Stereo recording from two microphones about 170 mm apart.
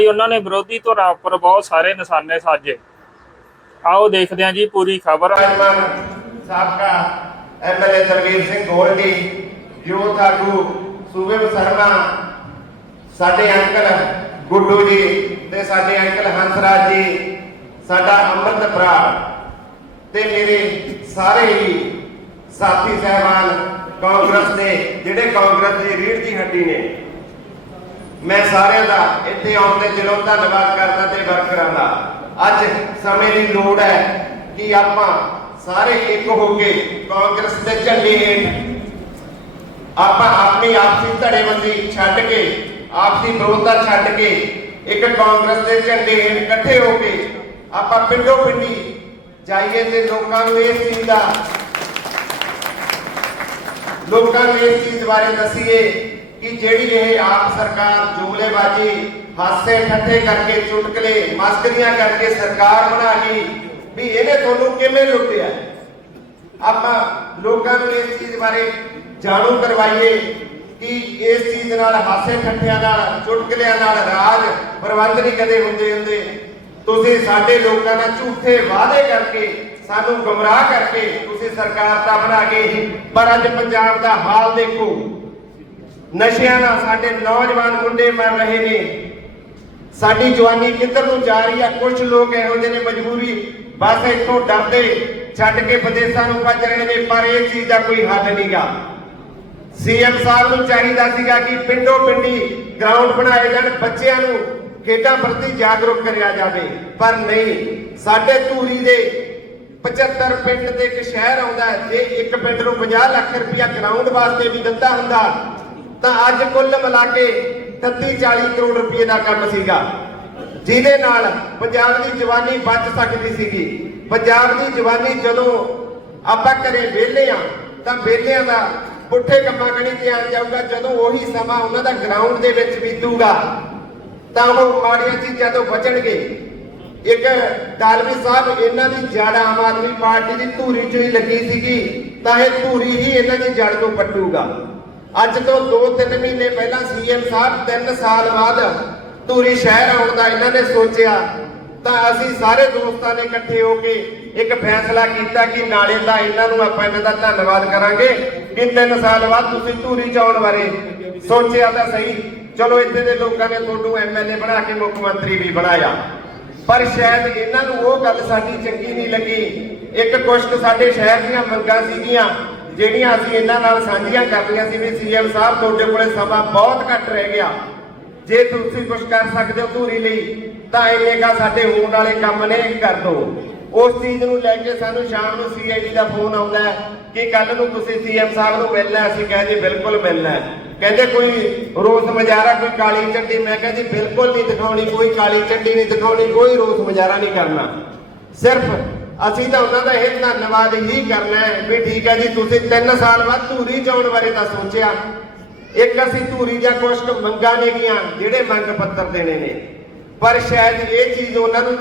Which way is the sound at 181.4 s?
15° left (ahead or behind).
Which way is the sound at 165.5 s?
15° left (ahead or behind).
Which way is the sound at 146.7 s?
20° left (ahead or behind).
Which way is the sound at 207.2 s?
20° left (ahead or behind).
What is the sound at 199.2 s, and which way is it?
A man's voice, 20° left (ahead or behind).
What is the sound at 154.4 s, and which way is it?
A man's voice, 15° left (ahead or behind).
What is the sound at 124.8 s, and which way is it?
A man's voice, 20° left (ahead or behind).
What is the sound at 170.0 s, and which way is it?
A man's voice, 15° left (ahead or behind).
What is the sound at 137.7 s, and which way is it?
A man's voice, 20° left (ahead or behind).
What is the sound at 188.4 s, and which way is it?
A man's voice, 15° left (ahead or behind).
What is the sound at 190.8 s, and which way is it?
A man's voice, 15° left (ahead or behind).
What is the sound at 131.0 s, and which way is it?
A man's voice, 20° left (ahead or behind).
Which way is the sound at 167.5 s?
15° left (ahead or behind).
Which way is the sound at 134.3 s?
20° left (ahead or behind).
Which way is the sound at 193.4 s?
20° left (ahead or behind).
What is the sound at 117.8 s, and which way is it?
A man's voice, 20° left (ahead or behind).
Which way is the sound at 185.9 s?
15° left (ahead or behind).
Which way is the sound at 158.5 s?
15° left (ahead or behind).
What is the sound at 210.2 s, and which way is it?
A man's voice, 20° left (ahead or behind).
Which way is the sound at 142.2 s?
20° left (ahead or behind).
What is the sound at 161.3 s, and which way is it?
A man's voice, 15° left (ahead or behind).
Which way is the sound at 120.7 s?
20° left (ahead or behind).